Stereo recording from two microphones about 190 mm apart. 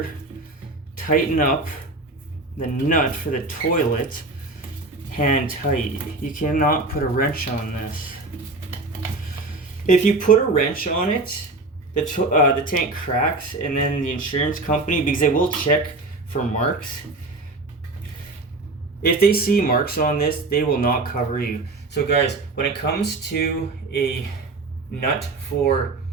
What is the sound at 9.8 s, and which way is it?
Speech, 40° left (ahead or behind).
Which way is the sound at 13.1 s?
45° left (ahead or behind).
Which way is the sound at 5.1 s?
45° left (ahead or behind).